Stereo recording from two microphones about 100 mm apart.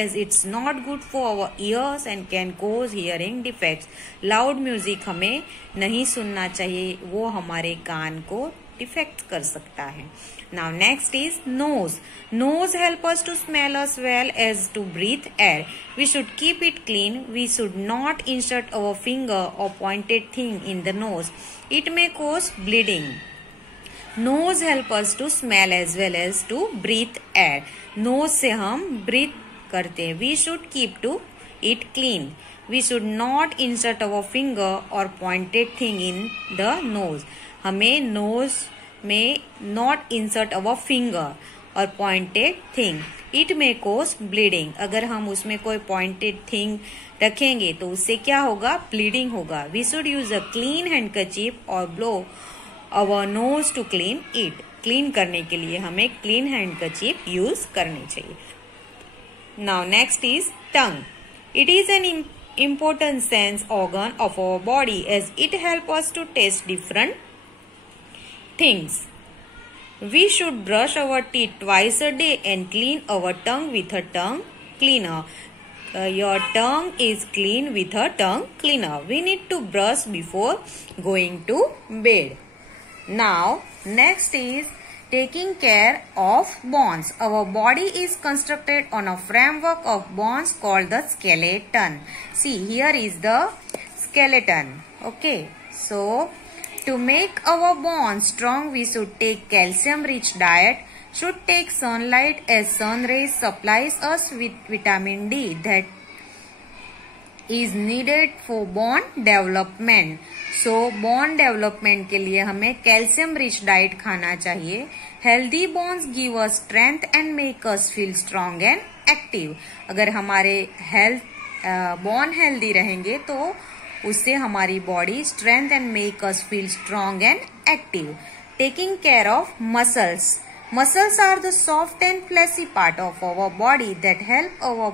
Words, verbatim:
as it's not good for our ears and can cause hearing defects. Loud music हमें नहीं सुनना चाहिए, वो हमारे कान को डिफेक्ट कर सकता है. Now next is nose. Nose help us to smell as well as to breathe air. We should keep it clean. We should not insert our finger or pointed thing in the nose. It may cause bleeding. Nose help us to smell as well as to breathe air. Nose से हम breathe करते हैं. We should keep to it clean. We should not insert our finger or pointed thing in the nose. हमें nose में not insert our finger or pointed thing. It may cause bleeding. अगर हम उसमें कोई pointed thing रखेंगे तो उससे क्या होगा? Bleeding होगा. We should use a clean handkerchief or blow our nose to clean it. Clean करने के लिए हमें clean handkerchief use करनी चाहिए. Now next is tongue. It is an important sense organ of our body as it helps us to taste different things. We should brush our teeth twice a day and clean our tongue with a tongue cleaner. Uh, your tongue is clean with a tongue cleaner. We need to brush before going to bed. Now next is taking care of bones. Our body is constructed on a framework of bones called the skeleton. See, here is the skeleton. Okay, so to make our bones strong, we should take calcium-rich diet, should take sunlight as sun rays supplies us with vitamin D that is needed for bone development. So bone development के लिए हमें calcium-rich diet खाना चाहिए. Healthy bones give us strength and make us feel strong and active. अगर हमारे health bone healthy रहेंगे तो उससे हमारी body strength and make us feel strong and active. Taking care of muscles. Muscles are the soft and fleshy part of our body that help our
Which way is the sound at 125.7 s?
55° right (ahead or behind).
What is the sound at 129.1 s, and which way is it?
A woman's voice, 15° right (ahead or behind).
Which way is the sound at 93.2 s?
15° right (ahead or behind).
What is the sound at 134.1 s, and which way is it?
A woman's voice, 40° right (ahead or behind).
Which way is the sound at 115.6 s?
10° right (ahead or behind).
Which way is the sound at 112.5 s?
15° right (ahead or behind).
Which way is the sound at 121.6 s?
5° right (ahead or behind).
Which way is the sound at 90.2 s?
10° right (ahead or behind).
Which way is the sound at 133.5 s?
55° right (ahead or behind).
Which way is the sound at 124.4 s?
10° right (ahead or behind).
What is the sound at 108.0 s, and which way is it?
A woman's voice, 15° right (ahead or behind).